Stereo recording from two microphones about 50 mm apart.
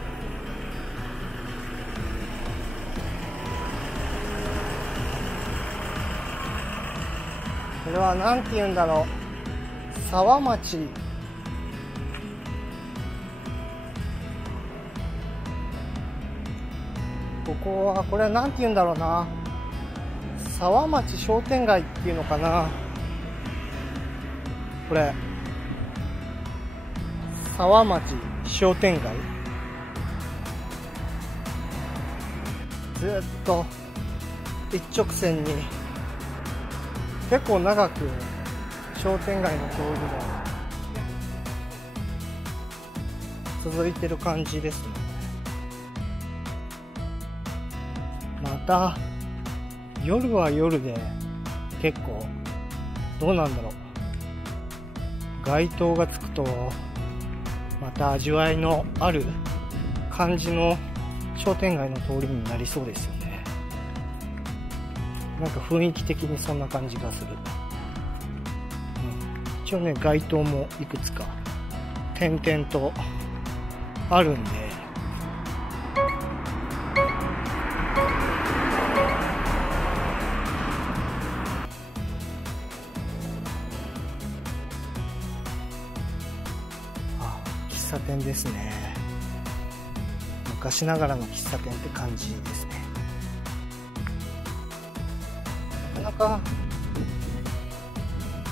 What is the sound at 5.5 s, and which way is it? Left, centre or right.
Vehicle, centre.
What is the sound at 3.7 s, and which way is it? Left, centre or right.
Vehicle, centre.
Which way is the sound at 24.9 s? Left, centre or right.
Right.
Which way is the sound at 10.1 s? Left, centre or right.
Right.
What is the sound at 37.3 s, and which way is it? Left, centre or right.
Speech, right.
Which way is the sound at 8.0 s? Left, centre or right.
Right.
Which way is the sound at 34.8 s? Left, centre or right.
Centre.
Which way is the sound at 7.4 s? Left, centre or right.
Centre.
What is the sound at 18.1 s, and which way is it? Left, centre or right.
Speech, right.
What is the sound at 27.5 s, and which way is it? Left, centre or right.
Speech, right.